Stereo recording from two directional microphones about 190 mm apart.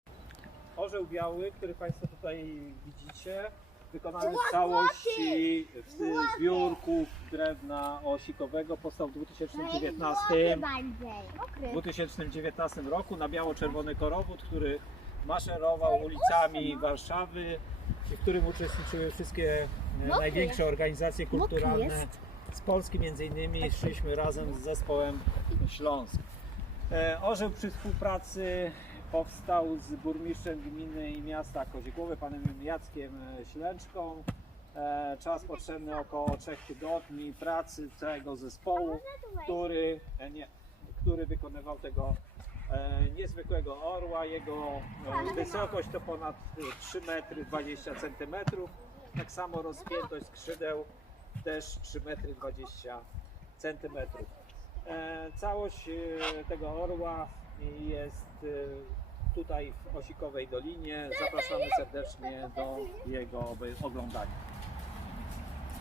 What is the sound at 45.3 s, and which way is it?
Speech, 15° left (ahead or behind).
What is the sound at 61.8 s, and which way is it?
Speech, 15° left (ahead or behind).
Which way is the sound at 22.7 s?
50° left (ahead or behind).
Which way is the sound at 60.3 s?
15° left (ahead or behind).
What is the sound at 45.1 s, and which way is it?
A woman's voice, 5° left (ahead or behind).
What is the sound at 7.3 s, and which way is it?
Speech, 20° left (ahead or behind).